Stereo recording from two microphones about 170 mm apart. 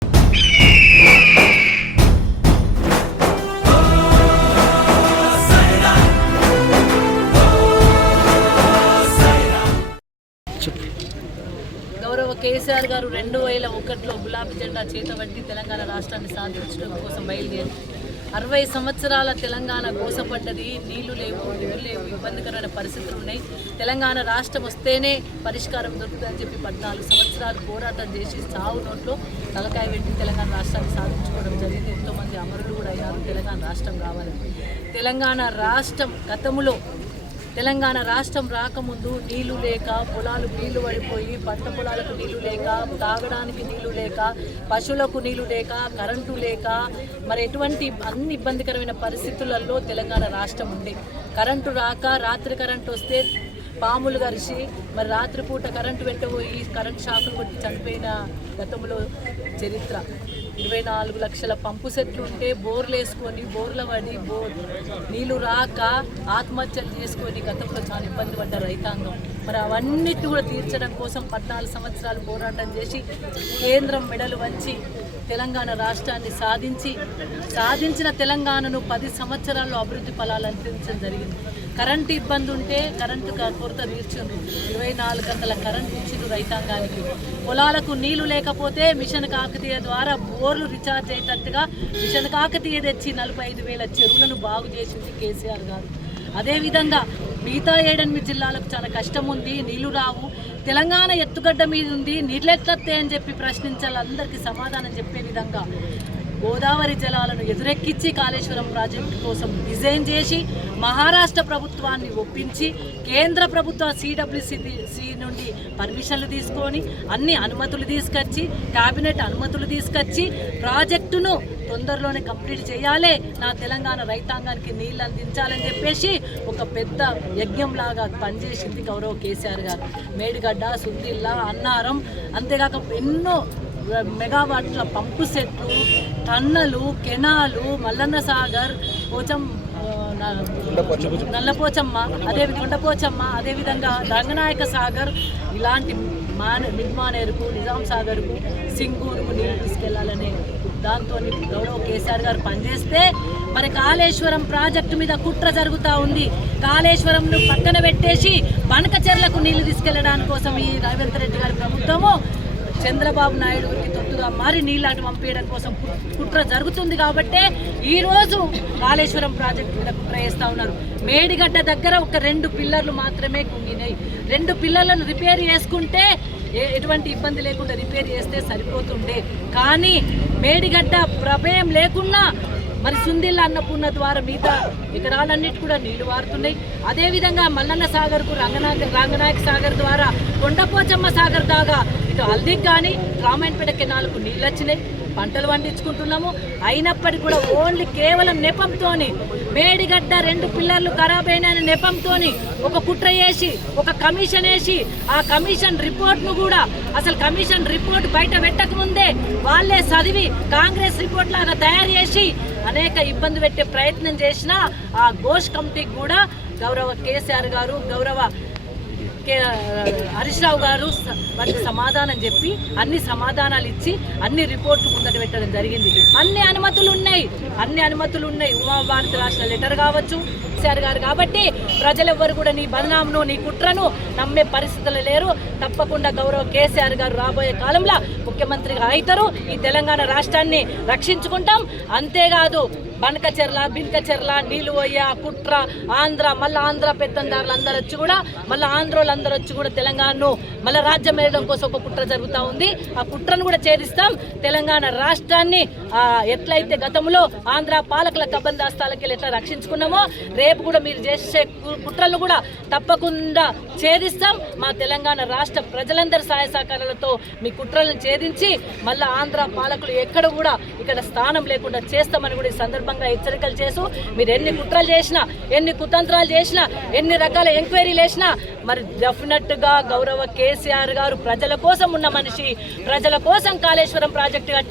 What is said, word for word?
గౌరవ కేసీఆర్ గారు రెండు వేల ఒకటిలో గులాబీ జెండా చేతబట్టి తెలంగాణ రాష్ట్రాన్ని సాధించడం కోసం బయలుదేరి అరవై సంవత్సరాల తెలంగాణ గోసపడ్డది. నీళ్లు లేవు, నీళ్ళు లేవు, ఇబ్బందికరమైన పరిస్థితులు ఉన్నాయి. తెలంగాణ రాష్ట్రం వస్తేనే పరిష్కారం దొరుకుతుందని చెప్పి పద్నాలుగు సంవత్సరాలు పోరాటం చేసి సాగు నోట్లో తలకాయ పెట్టి తెలంగాణ రాష్ట్రాన్ని సాధించుకోవడం జరిగింది. ఎంతోమంది అమరులు కూడా అయినారు తెలంగాణ రాష్ట్రం కావాలని. తెలంగాణ రాష్ట్రం గతంలో తెలంగాణ రాష్ట్రం రాకముందు నీళ్లు లేక పొలాలు నీళ్లు పడిపోయి పంట పొలాలకు నీళ్లు లేక తాగడానికి నీళ్లు లేక పశువులకు నీళ్లు లేక కరెంటు లేక మరి ఎటువంటి అన్ని ఇబ్బందికరమైన పరిస్థితులలో తెలంగాణ రాష్ట్రం ఉంది. కరెంటు రాక రాత్రి కరెంటు వస్తే పాములు గరిచి మరి రాత్రిపూట కరెంటు పెట్టబోయి కరెంటు షాకులు కొట్టి చనిపోయిన గతంలో చరిత్ర. ఇరవై నాలుగు లక్షల పంపు సెట్లు ఉంటే బోర్లు వేసుకొని బోర్ల పడి బోర్ నీళ్లు రాక ఆత్మహత్యలు చేసుకొని గతంలో చాలా ఇబ్బంది పడ్డ రైతాంగం. మరి అవన్నిటి కూడా తీర్చడం కోసం పద్నాలుగు సంవత్సరాలు పోరాటం చేసి కేంద్రం మెడలు వంచి తెలంగాణ రాష్ట్రాన్ని సాధించి సాధించిన తెలంగాణను పది సంవత్సరాల్లో అభివృద్ధి ఫలాలు అందించడం జరిగింది. కరెంటు ఇబ్బంది ఉంటే కరెంటు కొరత తీర్చుండ్రు, ఇరవై నాలుగు గంటల కరెంటు ఇచ్చిండ్రు రైతాంగానికి. పొలాలకు నీళ్లు లేకపోతే మిషన్ కాకతీయ ద్వారా బోర్లు రీఛార్జ్ అయ్యేటట్టుగా మిషన్ కాకతీయ తెచ్చి నలభై ఐదు వేల చెరువులను బాగు చేసింది కేసీఆర్ గారు. అదేవిధంగా మిగతా ఏడెనిమిది జిల్లాలకు చాలా కష్టం ఉంది, నీళ్లు రావు, తెలంగాణ ఎత్తుగడ్డ మీద ఉంది, నీళ్ళెట్లత్తే అని చెప్పి ప్రశ్నించాలి, అందరికీ సమాధానం చెప్పే విధంగా గోదావరి జలాలను ఎదురెక్కించి కాళేశ్వరం ప్రాజెక్టు కోసం డిజైన్ చేసి మహారాష్ట్ర ప్రభుత్వాన్ని ఒప్పించి కేంద్ర ప్రభుత్వ సిడబ్ల్యూసి నుండి పర్మిషన్లు తీసుకొని అన్ని అనుమతులు తీసుకొచ్చి కేబినెట్ అనుమతులు తీసుకొచ్చి ప్రాజెక్టును తొందరలోనే కంప్లీట్ చేయాలి, నా తెలంగాణ రైతాంగానికి నీళ్ళు అందించాలని చెప్పేసి ఒక పెద్ద యజ్ఞంలాగా పనిచేసింది గౌరవ కేసీఆర్ గారు. మేడిగడ్డ, సుందిల్లా, అన్నారం, అంతేకాక ఎన్నో మెగావాట్ల పంపు సెట్లు, టన్నలు, కెనాలు, మల్లన్న సాగర్, పోచం నల్లపోచమ్మ, అదే కొండపోచమ్మ, అదేవిధంగా రంగనాయక సాగర్, ఇలాంటి మాన మిడ్మానేరుకు, నిజాం సాగర్కు, సింగూరుకు నీళ్ళు తీసుకెళ్లాలనే దాంతో గౌరవ కేసీఆర్ గారు పనిచేస్తే మరి కాళేశ్వరం ప్రాజెక్టు మీద కుట్ర జరుగుతూ ఉంది. కాళేశ్వరంను పక్కన పెట్టేసి బనకచెర్లకు నీళ్లు తీసుకెళ్లడానికి కోసం ఈ రేవంత్ రెడ్డి గారి ప్రభుత్వము చంద్రబాబు నాయుడు గారికి తొత్తుగా మారి నీళ్ళు అటు పంపించడం కోసం కుట్ర జరుగుతుంది. కాబట్టే ఈరోజు కాళేశ్వరం ప్రాజెక్టు మీద కుట్ర చేస్తూ ఉన్నారు. మేడిగడ్డ దగ్గర ఒక రెండు పిల్లర్లు మాత్రమే కుంగినాయి. రెండు పిల్లర్లను రిపేర్ చేసుకుంటే ఎటువంటి ఇబ్బంది లేకుండా రిపేర్ చేస్తే సరిపోతుండే. కానీ మేడిగడ్డ ప్రభేయం లేకున్నా మరి సుందిల్ల అన్నపూర్ణ ద్వారా మిగతా ఎకరాలన్నిటి కూడా నీళ్లు వారుతున్నాయి. అదేవిధంగా మల్లన్న సాగర్కు, రంగనాయక రంగనాయక సాగర్ ద్వారా కొండపోచమ్మ సాగర్ దాకా ఇటు హల్దీకి కానీ రామాయణపేట కెనాల్కు నీళ్ళు వచ్చినాయి, పంటలు పండించుకుంటున్నాము. అయినప్పటికీ కూడా ఓన్లీ కేవలం నెపంతో మేడిగడ్డ రెండు పిల్లర్లు ఖరాబ్ అయిన నెపంతో ఒక కుట్ర వేసి ఒక కమిషన్ వేసి ఆ కమిషన్ రిపోర్ట్ను కూడా అసలు కమిషన్ రిపోర్ట్ బయట పెట్టకముందే వాళ్ళే చదివి కాంగ్రెస్ రిపోర్ట్ లాగా తయారు చేసి అనేక ఇబ్బంది పెట్టే ప్రయత్నం చేసిన ఆ ఘోష్ కమిటీకి కూడా గౌరవ కేసీఆర్ గారు, గౌరవ హరీష్ రావు గారు వాటికి సమాధానం చెప్పి అన్ని సమాధానాలు ఇచ్చి అన్ని రిపోర్ట్లు ముందట పెట్టడం జరిగింది. అన్ని అనుమతులు ఉన్నాయి, అన్ని అనుమతులు ఉన్నాయి. ఉమాభారతి రాసిన లెటర్ కావచ్చు కేసీఆర్ గారు. కాబట్టి ప్రజలెవ్వరు కూడా నీ బదనామును, నీ కుట్రను నమ్మే పరిస్థితులు లేరు. తప్పకుండా గౌరవ కేసీఆర్ గారు రాబోయే కాలంలో ముఖ్యమంత్రిగా అవుతారు. ఈ తెలంగాణ రాష్ట్రాన్ని రక్షించుకుంటాం. అంతేకాదు బనకచెర్ల, బిన్కచెర్ల నీళ్ళు పోయే కుట్ర ఆంధ్ర మళ్ళీ ఆంధ్ర పెత్తందారులు అందరూ వచ్చి కూడా మళ్ళీ ఆంధ్రోళ్ళు అందరూ వచ్చి కూడా తెలంగాణను మళ్ళీ రాజ్యం వేయడం కోసం ఒక కుట్ర జరుగుతూ ఉంది. ఆ కుట్రను కూడా ఛేదిస్తాం. తెలంగాణ రాష్ట్రాన్ని ఎట్లయితే గతంలో ఆంధ్ర పాలకుల కబందాస్తాలకి ఎట్లా రక్షించుకున్నామో రేపు కూడా మీరు చేసే కుట్రలు కూడా తప్పకుండా ఛేదిస్తాం. మా తెలంగాణ రాష్ట్ర ప్రజలందరి సహాయ సహకారాలతో మీ కుట్రలను ఛేదించి మళ్ళీ ఆంధ్ర పాలకులు ఎక్కడ కూడా ఇక్కడ స్థానం లేకుండా చేస్తామని కూడా ఈ సందర్భంగా హెచ్చరికలు చేస్తూ మీరు ఎన్ని కుట్రలు చేసినా, ఎన్ని కుతంత్రాలు చేసినా, ఎన్ని రకాల ఎంక్వైరీలు వేసినా మరి డెఫినెట్గా గౌరవ కేసీఆర్ గారు ప్రజల కోసం ఉన్న మనిషి, ప్రజల కోసం కాళేశ్వరం ప్రాజెక్టు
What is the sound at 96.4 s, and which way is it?
Speech, 10° left (ahead or behind).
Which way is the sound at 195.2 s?
15° left (ahead or behind).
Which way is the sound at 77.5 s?
10° left (ahead or behind).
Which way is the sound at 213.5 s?
10° left (ahead or behind).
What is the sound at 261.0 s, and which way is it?
Speech, 15° left (ahead or behind).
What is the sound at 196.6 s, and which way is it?
A woman's voice, 15° left (ahead or behind).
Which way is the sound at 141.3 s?
10° left (ahead or behind).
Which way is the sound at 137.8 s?
10° left (ahead or behind).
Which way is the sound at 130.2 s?
15° left (ahead or behind).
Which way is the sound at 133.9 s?
10° left (ahead or behind).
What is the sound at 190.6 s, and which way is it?
Vehicle, 20° left (ahead or behind).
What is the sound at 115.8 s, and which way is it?
Speech, 10° left (ahead or behind).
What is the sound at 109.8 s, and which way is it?
Speech, 10° left (ahead or behind).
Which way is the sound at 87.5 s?
10° left (ahead or behind).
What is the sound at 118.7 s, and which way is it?
Speech, 10° left (ahead or behind).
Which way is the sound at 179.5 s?
15° left (ahead or behind).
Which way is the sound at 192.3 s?
15° left (ahead or behind).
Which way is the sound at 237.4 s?
15° left (ahead or behind).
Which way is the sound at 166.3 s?
15° left (ahead or behind).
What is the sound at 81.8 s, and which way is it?
Speech, 10° left (ahead or behind).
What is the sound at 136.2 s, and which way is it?
Speech, 10° left (ahead or behind).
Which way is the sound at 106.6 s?
10° left (ahead or behind).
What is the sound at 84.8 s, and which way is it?
Speech, 10° left (ahead or behind).